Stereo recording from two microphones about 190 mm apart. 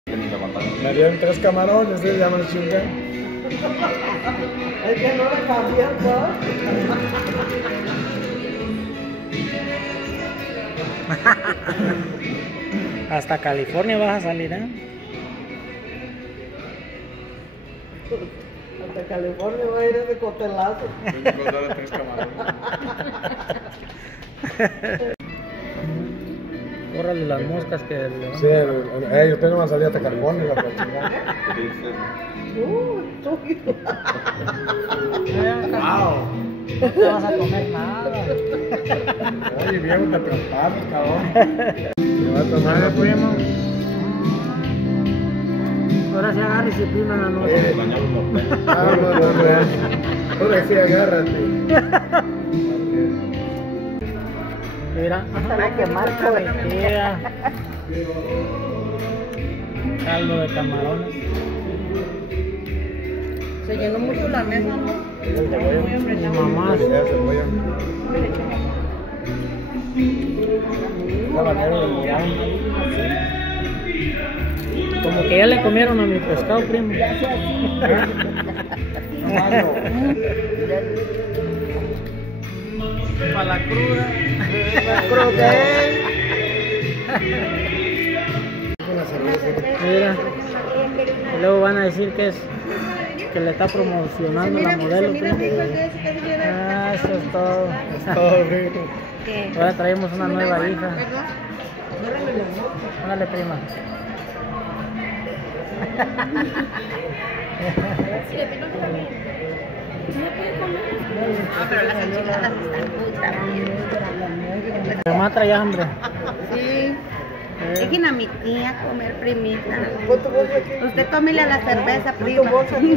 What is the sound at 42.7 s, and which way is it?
Music, 20° left (ahead or behind).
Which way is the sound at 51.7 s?
25° left (ahead or behind).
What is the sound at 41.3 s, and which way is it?
Speech, 15° left (ahead or behind).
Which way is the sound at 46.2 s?
15° left (ahead or behind).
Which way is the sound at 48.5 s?
15° left (ahead or behind).